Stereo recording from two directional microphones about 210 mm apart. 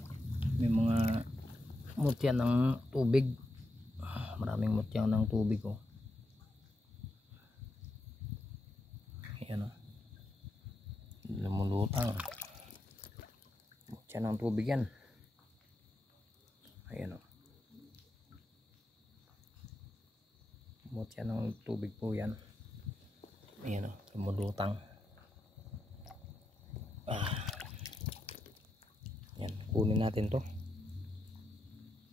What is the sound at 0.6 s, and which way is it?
Speech, 30° right (ahead or behind).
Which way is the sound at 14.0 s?
15° right (ahead or behind).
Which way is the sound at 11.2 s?
15° right (ahead or behind).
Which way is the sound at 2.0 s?
Centre (ahead or behind).